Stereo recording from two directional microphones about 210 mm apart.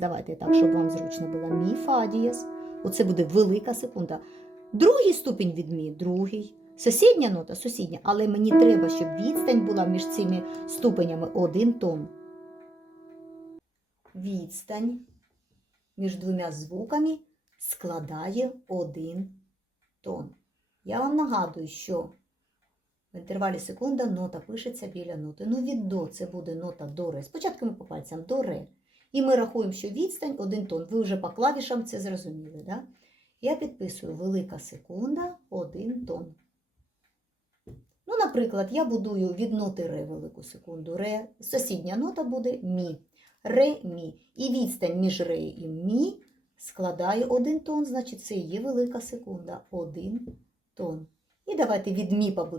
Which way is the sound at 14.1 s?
20° right (ahead or behind).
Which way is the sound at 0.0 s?
30° right (ahead or behind).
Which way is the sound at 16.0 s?
30° right (ahead or behind).